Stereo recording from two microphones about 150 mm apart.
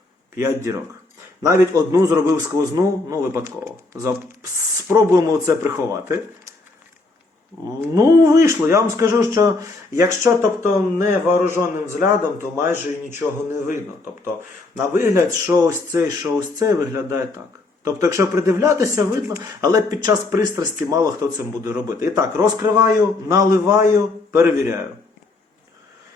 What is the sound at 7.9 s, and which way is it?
Speech, 20° right (ahead or behind).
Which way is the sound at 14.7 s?
15° right (ahead or behind).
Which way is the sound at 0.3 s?
20° right (ahead or behind).